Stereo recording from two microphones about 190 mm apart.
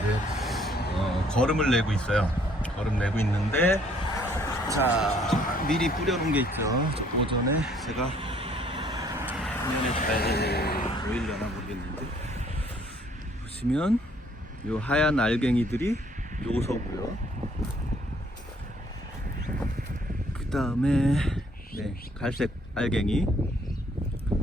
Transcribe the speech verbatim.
어, 거름을 내고 있어요. 거름 내고 있는데, 자, 미리 뿌려놓은 게 있죠. 오전에 제가 작년에 보이려나 모르겠는데, 보시면 요 하얀 알갱이들이 요서고요. 그 다음에 네, 갈색 알갱이,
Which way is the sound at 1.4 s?
5° left (ahead or behind).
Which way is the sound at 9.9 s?
50° left (ahead or behind).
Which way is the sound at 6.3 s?
10° right (ahead or behind).